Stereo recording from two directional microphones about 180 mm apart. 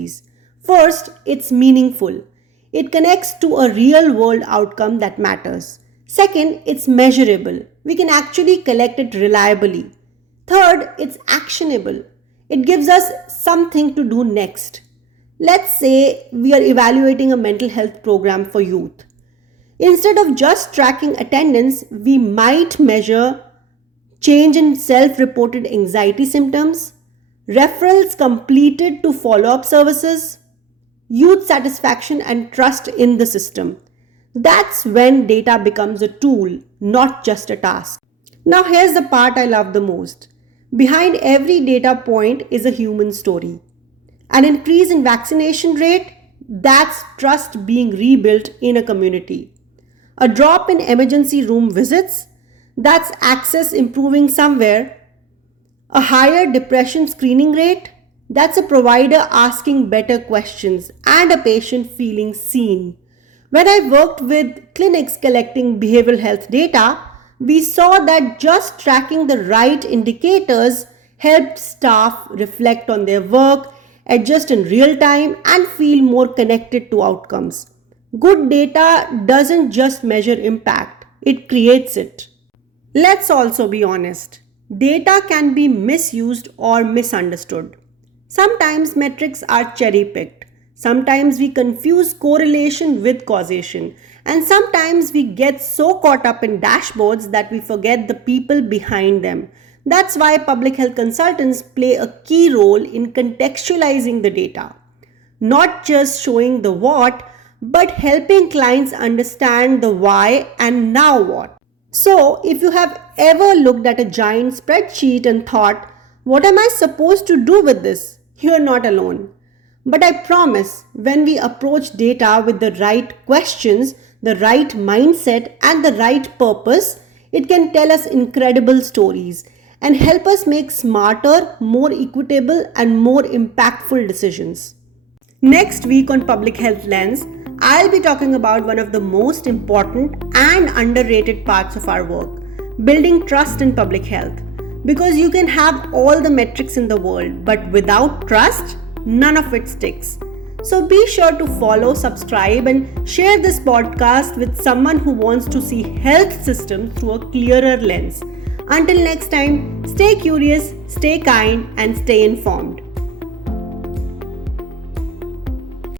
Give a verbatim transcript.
First, it's meaningful. It connects to a real-world outcome that matters. Second, it's measurable. We can actually collect it reliably. Third, it's actionable. It gives us something to do next. Let's say we are evaluating a mental health program for youth. Instead of just tracking attendance, we might measure change in self-reported anxiety symptoms, referrals completed to follow-up services, youth satisfaction and trust in the system. That's when data becomes a tool, not just a task. Now here's the part I love the most. Behind every data point is a human story. An increase in vaccination rate, that's trust being rebuilt in a community. A drop in emergency room visits, that's access improving somewhere. A higher depression screening rate, that's a provider asking better questions and a patient feeling seen. When I worked with clinics collecting behavioral health data, we saw that just tracking the right indicators helped staff reflect on their work, adjust in real time, and feel more connected to outcomes. Good data doesn't just measure impact, it creates it. Let's also be honest. Data can be misused or misunderstood. Sometimes metrics are cherry-picked. Sometimes we confuse correlation with causation. And sometimes we get so caught up in dashboards that we forget the people behind them. That's why public health consultants play a key role in contextualizing the data. Not just showing the what, but helping clients understand the why and now what. So, if you have ever looked at a giant spreadsheet and thought, what am I supposed to do with this? You're not alone. But I promise, when we approach data with the right questions, the right mindset, and the right purpose, it can tell us incredible stories and help us make smarter, more equitable, and more impactful decisions. Next week on Public Health Lens, I'll be talking about one of the most important and underrated parts of our work, building trust in public health. Because you can have all the metrics in the world, but without trust, none of it sticks. So be sure to follow, subscribe, and share this podcast with someone who wants to see health systems through a clearer lens. Until next time, stay curious, stay kind, and stay informed.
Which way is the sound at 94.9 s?
45° right (ahead or behind).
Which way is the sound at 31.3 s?
40° right (ahead or behind).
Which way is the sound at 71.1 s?
45° right (ahead or behind).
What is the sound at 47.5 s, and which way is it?
A woman's voice, 40° right (ahead or behind).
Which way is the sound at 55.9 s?
45° right (ahead or behind).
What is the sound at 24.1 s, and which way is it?
A woman's voice, 40° right (ahead or behind).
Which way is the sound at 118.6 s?
45° right (ahead or behind).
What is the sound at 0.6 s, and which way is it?
Speech, 40° right (ahead or behind).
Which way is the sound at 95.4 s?
40° right (ahead or behind).